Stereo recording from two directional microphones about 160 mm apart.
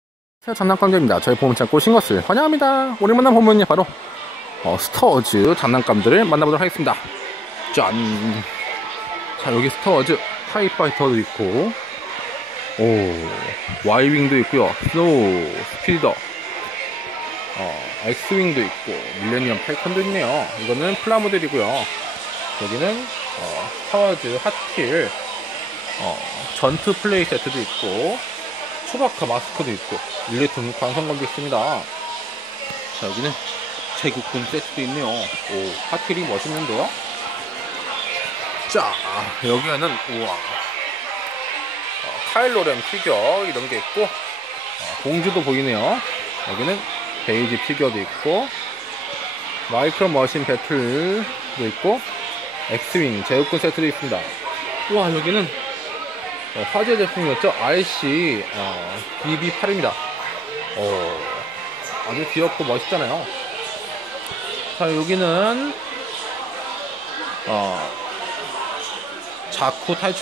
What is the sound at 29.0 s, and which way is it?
Speech, 10° right (ahead or behind).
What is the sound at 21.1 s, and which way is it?
Speech, 5° left (ahead or behind).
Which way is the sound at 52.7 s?
15° left (ahead or behind).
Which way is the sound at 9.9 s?
20° left (ahead or behind).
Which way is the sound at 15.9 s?
45° left (ahead or behind).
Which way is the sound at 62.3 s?
10° right (ahead or behind).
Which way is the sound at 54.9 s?
10° right (ahead or behind).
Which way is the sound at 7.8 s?
55° left (ahead or behind).